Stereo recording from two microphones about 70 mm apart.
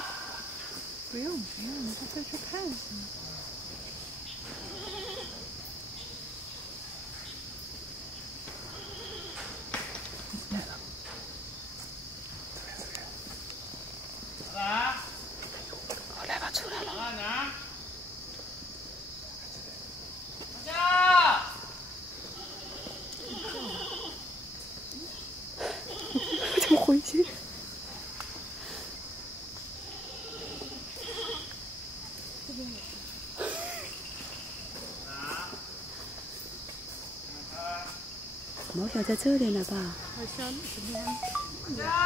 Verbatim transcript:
不用不用，他再去看一下。来了，这边这边。来，哦，来吧，出来了。来哪？大家。怎么回去？ 毛小在这里了吧？好像怎么样？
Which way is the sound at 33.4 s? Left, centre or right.
Centre.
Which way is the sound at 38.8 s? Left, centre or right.
Centre.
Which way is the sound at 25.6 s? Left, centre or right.
Centre.